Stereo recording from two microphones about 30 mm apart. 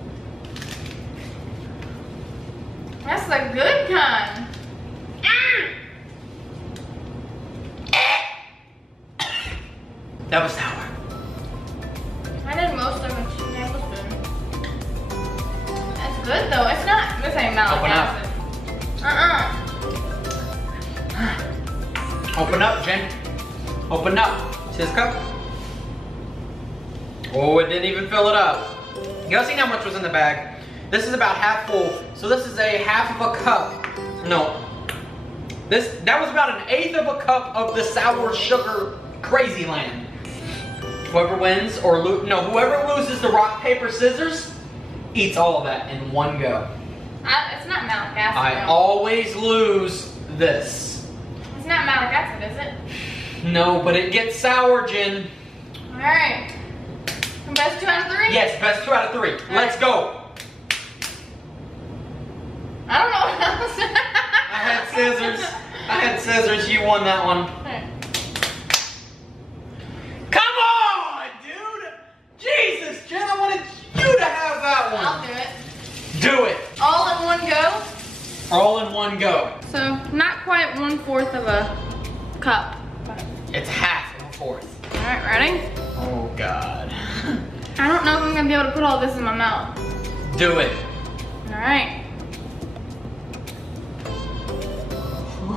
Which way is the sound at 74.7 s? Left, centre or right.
Centre.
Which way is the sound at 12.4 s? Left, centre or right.
Centre.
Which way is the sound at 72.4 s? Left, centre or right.
Centre.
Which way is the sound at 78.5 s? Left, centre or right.
Centre.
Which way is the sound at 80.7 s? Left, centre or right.
Centre.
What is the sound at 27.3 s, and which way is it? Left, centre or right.
A woman's voice, centre.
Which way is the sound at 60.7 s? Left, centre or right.
Centre.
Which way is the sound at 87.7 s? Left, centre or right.
Centre.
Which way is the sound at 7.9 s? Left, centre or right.
Centre.